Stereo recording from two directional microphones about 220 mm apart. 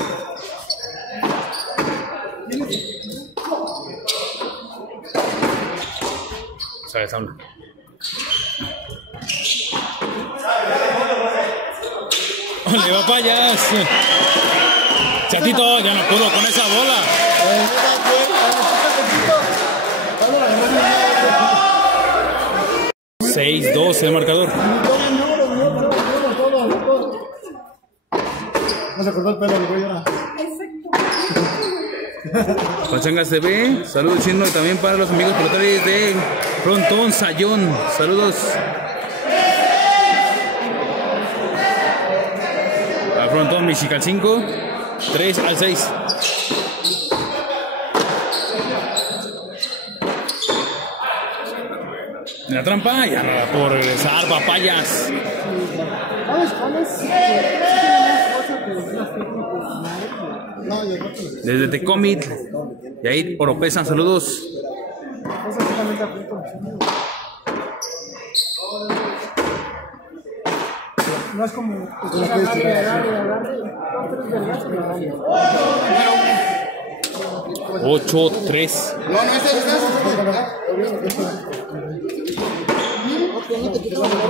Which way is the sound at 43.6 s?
45° right (ahead or behind).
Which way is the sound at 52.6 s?
40° right (ahead or behind).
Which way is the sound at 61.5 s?
45° right (ahead or behind).